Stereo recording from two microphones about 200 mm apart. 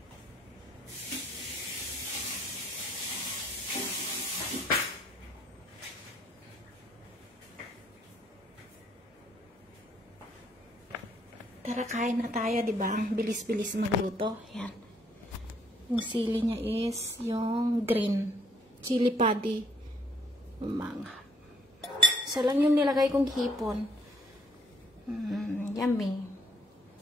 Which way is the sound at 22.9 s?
Centre (ahead or behind).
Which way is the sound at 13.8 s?
50° right (ahead or behind).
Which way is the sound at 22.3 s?
20° right (ahead or behind).